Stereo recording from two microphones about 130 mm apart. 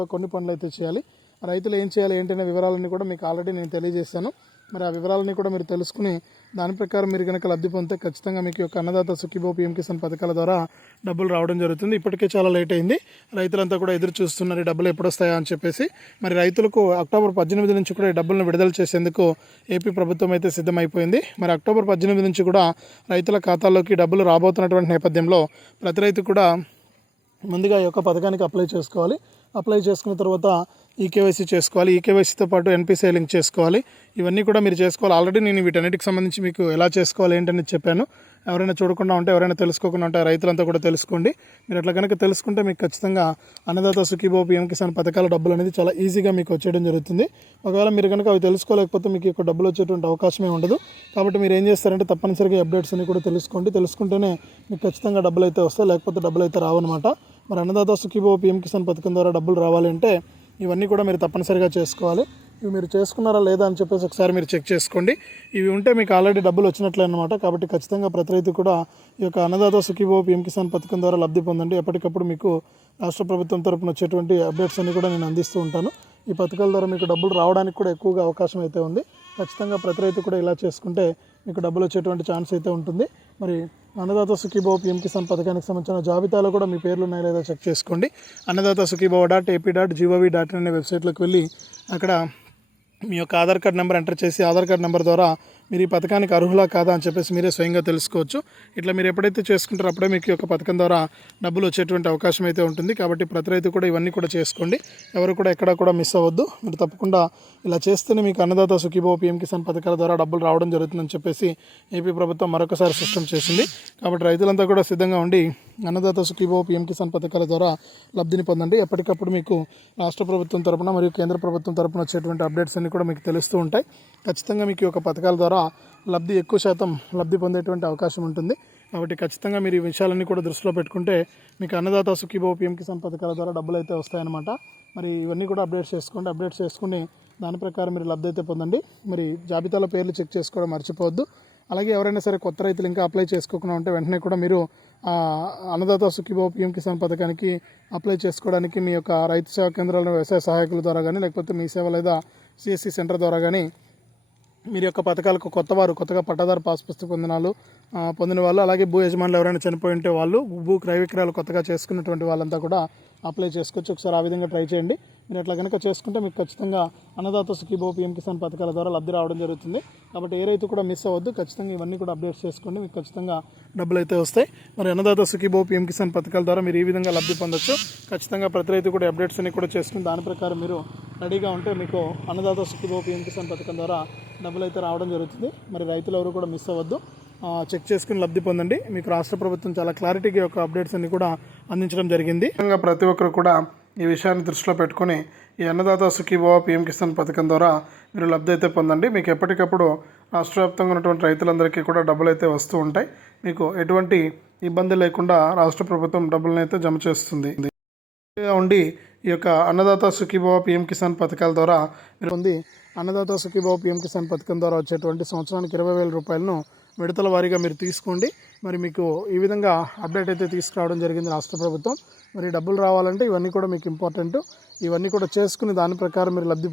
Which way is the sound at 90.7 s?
30° left (ahead or behind).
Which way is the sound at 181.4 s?
40° left (ahead or behind).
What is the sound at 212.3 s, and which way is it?
Speech, 30° left (ahead or behind).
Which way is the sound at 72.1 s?
40° right (ahead or behind).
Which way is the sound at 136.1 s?
35° left (ahead or behind).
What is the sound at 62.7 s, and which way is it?
Speech, 30° right (ahead or behind).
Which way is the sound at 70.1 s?
20° right (ahead or behind).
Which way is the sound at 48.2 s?
25° right (ahead or behind).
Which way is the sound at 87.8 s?
Centre (ahead or behind).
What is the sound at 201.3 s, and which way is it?
Speech, 15° right (ahead or behind).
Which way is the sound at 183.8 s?
35° left (ahead or behind).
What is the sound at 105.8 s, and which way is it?
Speech, 20° right (ahead or behind).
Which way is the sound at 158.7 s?
30° left (ahead or behind).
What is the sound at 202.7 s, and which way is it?
Speech, centre (ahead or behind).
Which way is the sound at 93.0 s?
Centre (ahead or behind).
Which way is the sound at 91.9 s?
15° left (ahead or behind).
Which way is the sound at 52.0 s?
25° right (ahead or behind).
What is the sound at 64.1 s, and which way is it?
Speech, 5° right (ahead or behind).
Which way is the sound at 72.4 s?
25° right (ahead or behind).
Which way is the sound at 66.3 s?
25° right (ahead or behind).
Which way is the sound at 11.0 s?
15° left (ahead or behind).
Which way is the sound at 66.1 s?
5° right (ahead or behind).